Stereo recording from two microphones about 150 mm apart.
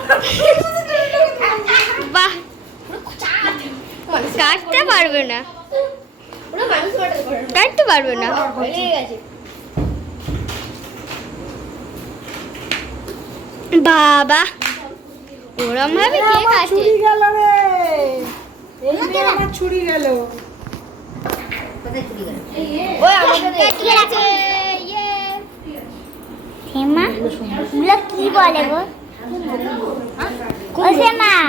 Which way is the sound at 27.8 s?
15° left (ahead or behind).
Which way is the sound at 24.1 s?
40° left (ahead or behind).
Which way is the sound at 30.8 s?
10° left (ahead or behind).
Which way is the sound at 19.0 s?
25° right (ahead or behind).